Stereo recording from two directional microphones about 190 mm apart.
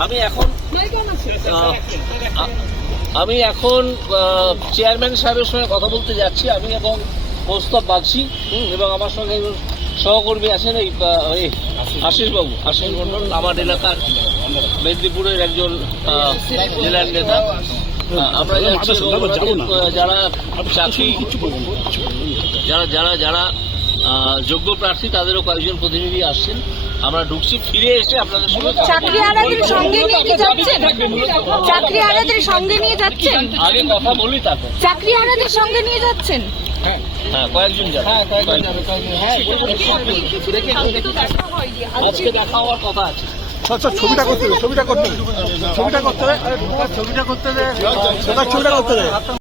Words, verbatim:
আমি এখন আমি এখন চেয়ারম্যান সাহেবের সঙ্গে কথা বলতে যাচ্ছি, আমি এবং প্রস্তাব বাগচি এবং আমার সঙ্গে সহকর্মী আছেন এই আশিসবাবু, আশিস মন্ডল, আমার এলাকার মেদিনীপুরের একজন জেলার নেতা। আমরা যাচ্ছি যারা চাকরি যারা যারা যারা যোগ্য প্রার্থী তাদেরও কয়েকজন প্রতিনিধি আসছেন, আমরা ঢুকছি, ফিরে এসে আপনাদের সঙ্গে আগে কথা বলি, তারপর চাকরি হারাদের সঙ্গে নিয়ে যাচ্ছেন। হ্যাঁ হ্যাঁ কয়েকজন যাবে, আজকে দেখা হওয়ার কথা আছে। ছবিটা করতে হবে, ছবিটা করতে হবে, ছবিটা করতে হবে, ছবিটা করতে হবে, ছবিটা করতে হবে।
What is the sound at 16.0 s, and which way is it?
Speech, 5° left (ahead or behind).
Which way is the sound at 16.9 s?
5° left (ahead or behind).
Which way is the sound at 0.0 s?
Centre (ahead or behind).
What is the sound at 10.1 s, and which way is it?
Speech, centre (ahead or behind).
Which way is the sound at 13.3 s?
Centre (ahead or behind).